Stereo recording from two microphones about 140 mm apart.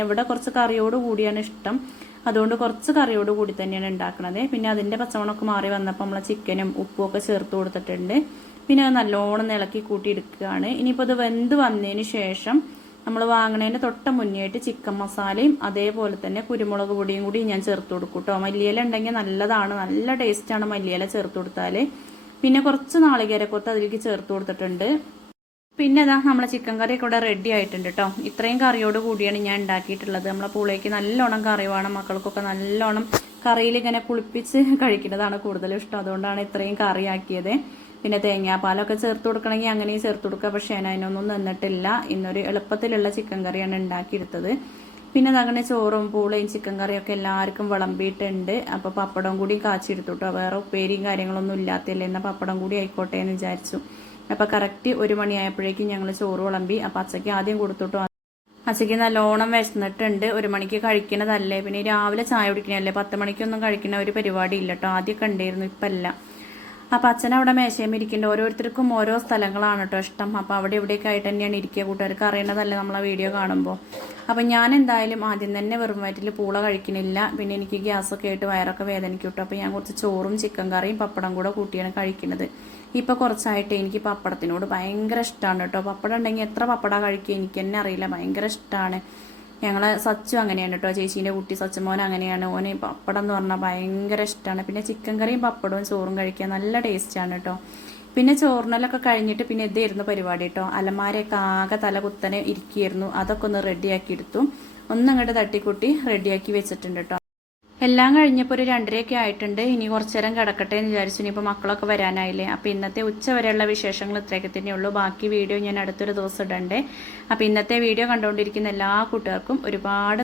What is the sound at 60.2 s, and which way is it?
A woman's voice, 10° left (ahead or behind).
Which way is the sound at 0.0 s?
15° left (ahead or behind).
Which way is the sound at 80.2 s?
20° left (ahead or behind).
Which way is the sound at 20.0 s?
20° left (ahead or behind).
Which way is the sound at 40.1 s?
15° left (ahead or behind).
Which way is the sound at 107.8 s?
15° left (ahead or behind).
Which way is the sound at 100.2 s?
25° left (ahead or behind).